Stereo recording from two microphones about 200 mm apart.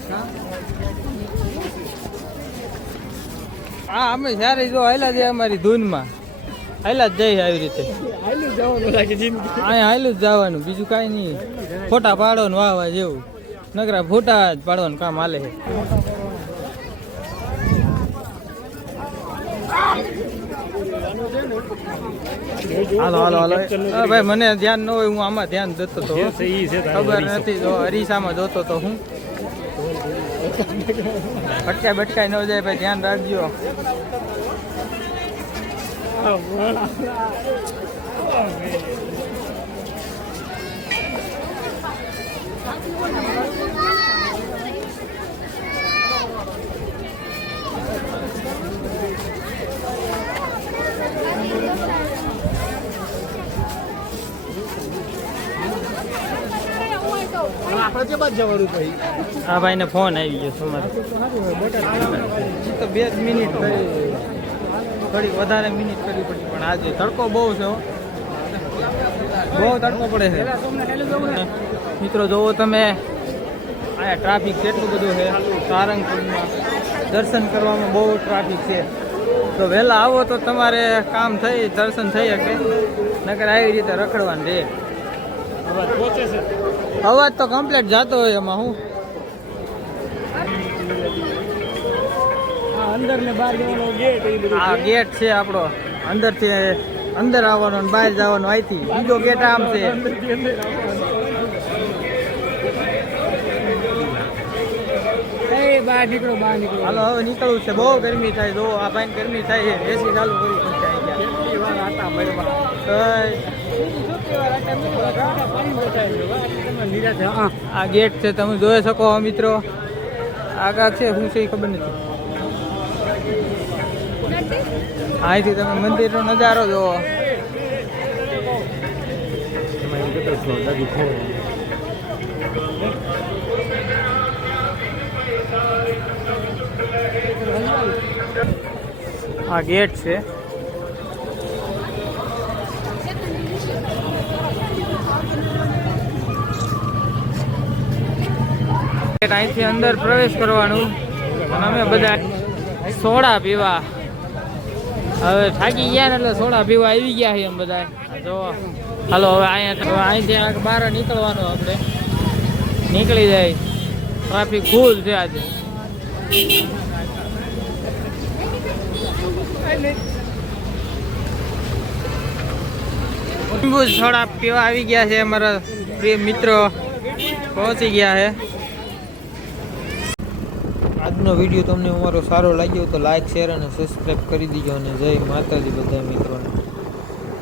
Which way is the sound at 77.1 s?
10° right (ahead or behind).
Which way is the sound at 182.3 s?
35° left (ahead or behind).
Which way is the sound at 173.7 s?
Centre (ahead or behind).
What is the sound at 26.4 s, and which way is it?
A man's voice, 60° left (ahead or behind).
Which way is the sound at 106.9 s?
15° right (ahead or behind).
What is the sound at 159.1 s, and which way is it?
Speech, 5° right (ahead or behind).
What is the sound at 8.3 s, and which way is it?
Speech, 50° left (ahead or behind).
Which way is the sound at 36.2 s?
40° left (ahead or behind).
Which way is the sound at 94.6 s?
5° right (ahead or behind).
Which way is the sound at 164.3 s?
5° right (ahead or behind).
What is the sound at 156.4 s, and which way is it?
Speech, 35° right (ahead or behind).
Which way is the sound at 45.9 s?
55° right (ahead or behind).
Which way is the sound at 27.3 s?
Centre (ahead or behind).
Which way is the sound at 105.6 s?
60° right (ahead or behind).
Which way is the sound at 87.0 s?
20° right (ahead or behind).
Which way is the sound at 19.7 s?
5° left (ahead or behind).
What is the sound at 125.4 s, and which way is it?
Speech, 15° left (ahead or behind).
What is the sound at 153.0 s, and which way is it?
Speech, 5° left (ahead or behind).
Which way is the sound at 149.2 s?
10° left (ahead or behind).